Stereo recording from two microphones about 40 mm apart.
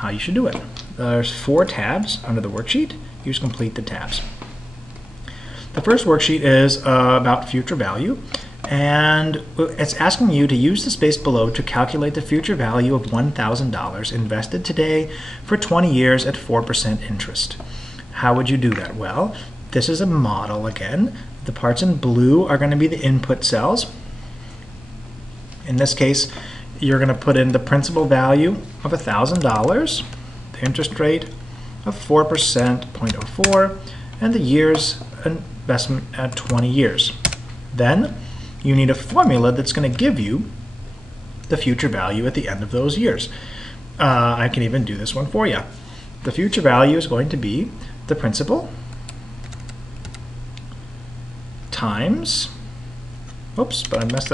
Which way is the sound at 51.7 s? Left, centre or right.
Centre.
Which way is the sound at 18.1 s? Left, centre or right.
Centre.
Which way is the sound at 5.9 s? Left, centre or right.
Centre.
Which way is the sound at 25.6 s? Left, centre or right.
Centre.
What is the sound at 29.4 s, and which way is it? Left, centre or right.
Speech, centre.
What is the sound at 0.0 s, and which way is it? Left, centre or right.
Speech, centre.